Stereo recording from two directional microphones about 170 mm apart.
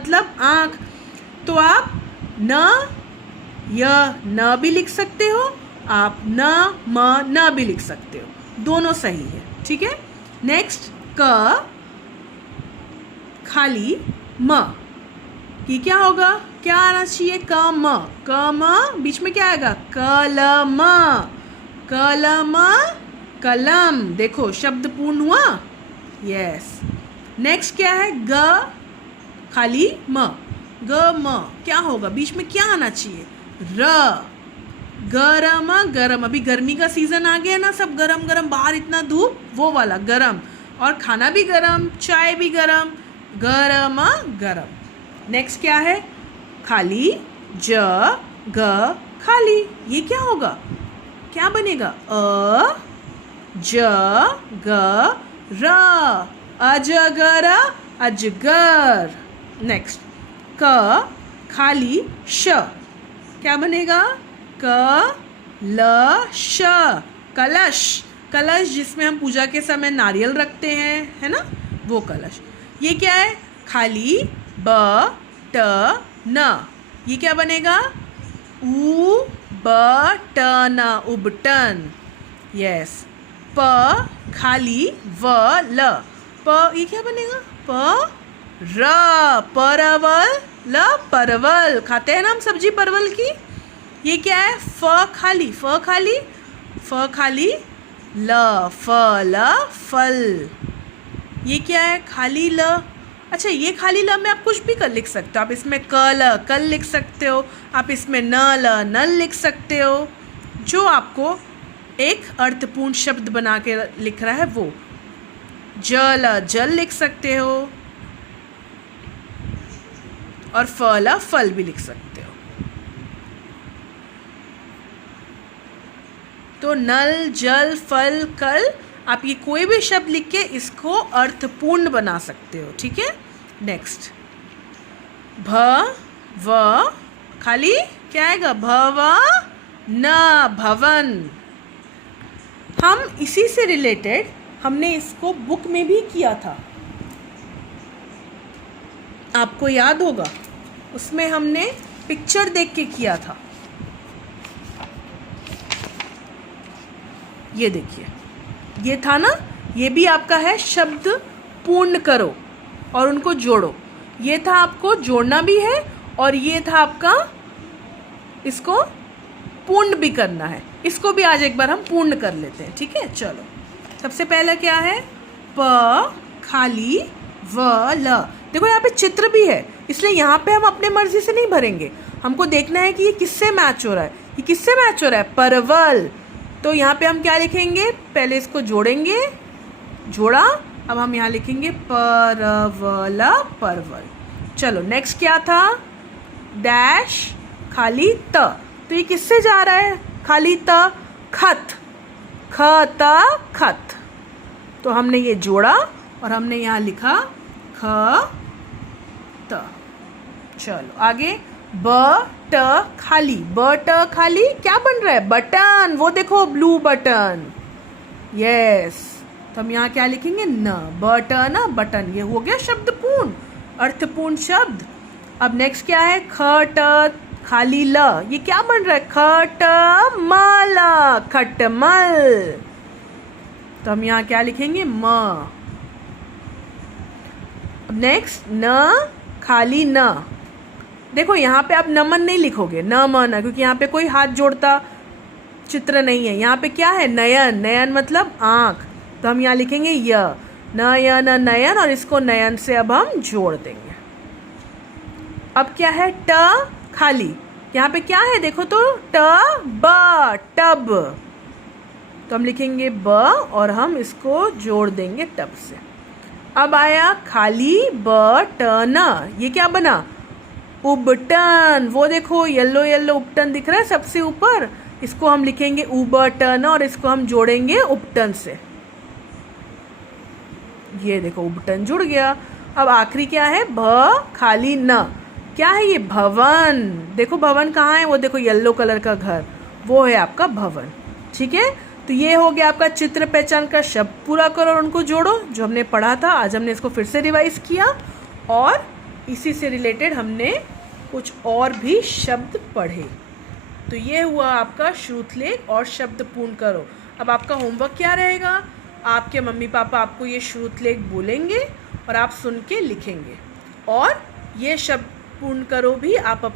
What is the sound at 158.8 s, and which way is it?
A woman's voice, 15° right (ahead or behind).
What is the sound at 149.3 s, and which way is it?
A woman's voice, 35° right (ahead or behind).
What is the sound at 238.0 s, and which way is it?
A woman's voice, 15° right (ahead or behind).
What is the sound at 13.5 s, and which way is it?
A woman's voice, 20° right (ahead or behind).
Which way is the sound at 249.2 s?
15° right (ahead or behind).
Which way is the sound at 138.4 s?
90° right.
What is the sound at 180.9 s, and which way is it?
A woman's voice, 20° right (ahead or behind).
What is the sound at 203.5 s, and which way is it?
A woman's voice, 15° right (ahead or behind).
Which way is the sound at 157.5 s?
10° right (ahead or behind).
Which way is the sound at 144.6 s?
20° right (ahead or behind).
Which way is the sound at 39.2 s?
50° right (ahead or behind).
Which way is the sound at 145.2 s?
40° right (ahead or behind).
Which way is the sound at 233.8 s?
15° right (ahead or behind).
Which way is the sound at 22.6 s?
15° right (ahead or behind).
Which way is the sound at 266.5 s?
15° right (ahead or behind).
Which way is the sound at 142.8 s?
10° right (ahead or behind).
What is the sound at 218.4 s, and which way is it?
A woman's voice, 20° right (ahead or behind).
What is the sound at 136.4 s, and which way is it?
A woman's voice, 90° right.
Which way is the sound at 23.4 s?
15° right (ahead or behind).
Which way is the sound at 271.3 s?
15° right (ahead or behind).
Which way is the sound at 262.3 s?
15° right (ahead or behind).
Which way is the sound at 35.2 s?
20° right (ahead or behind).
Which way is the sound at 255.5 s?
15° right (ahead or behind).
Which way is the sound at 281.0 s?
15° right (ahead or behind).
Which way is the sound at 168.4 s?
10° right (ahead or behind).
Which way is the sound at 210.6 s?
15° right (ahead or behind).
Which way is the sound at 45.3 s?
15° right (ahead or behind).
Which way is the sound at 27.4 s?
20° right (ahead or behind).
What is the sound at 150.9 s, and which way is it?
A woman's voice, 20° right (ahead or behind).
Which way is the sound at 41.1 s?
20° right (ahead or behind).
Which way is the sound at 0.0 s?
10° right (ahead or behind).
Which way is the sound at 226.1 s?
15° right (ahead or behind).